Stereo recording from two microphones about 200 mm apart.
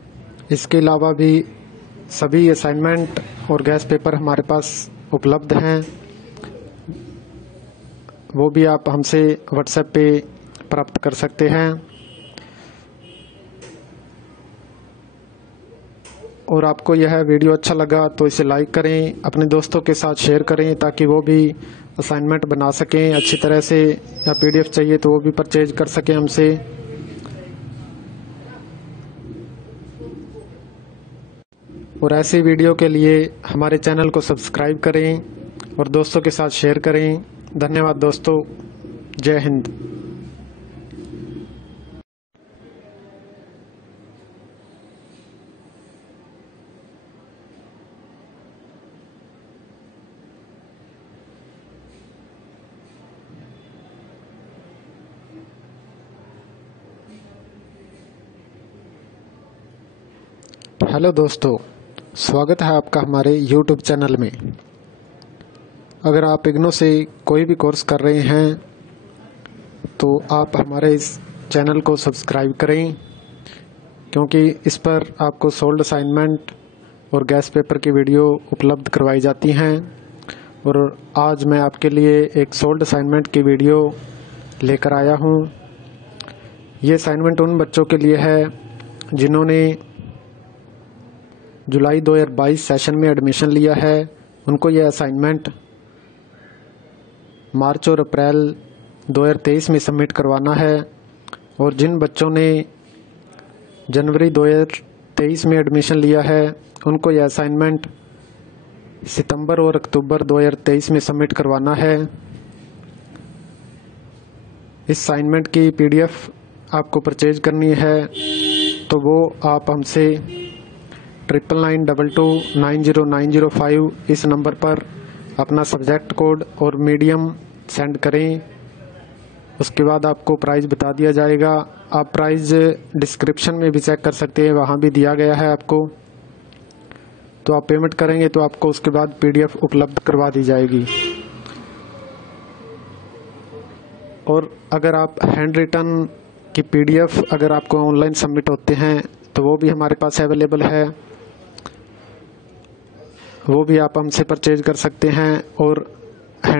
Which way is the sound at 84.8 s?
50° left (ahead or behind).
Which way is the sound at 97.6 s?
50° left (ahead or behind).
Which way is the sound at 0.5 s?
55° left (ahead or behind).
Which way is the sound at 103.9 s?
50° left (ahead or behind).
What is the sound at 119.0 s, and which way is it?
A man's voice, 45° left (ahead or behind).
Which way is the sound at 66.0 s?
50° left (ahead or behind).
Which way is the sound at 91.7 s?
50° left (ahead or behind).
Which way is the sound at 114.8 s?
50° left (ahead or behind).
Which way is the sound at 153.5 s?
60° left (ahead or behind).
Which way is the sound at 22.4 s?
50° left (ahead or behind).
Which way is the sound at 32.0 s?
50° left (ahead or behind).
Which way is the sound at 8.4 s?
50° left (ahead or behind).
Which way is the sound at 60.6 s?
50° left (ahead or behind).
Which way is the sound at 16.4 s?
50° left (ahead or behind).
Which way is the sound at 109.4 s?
45° left (ahead or behind).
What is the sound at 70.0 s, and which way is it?
Speech, 50° left (ahead or behind).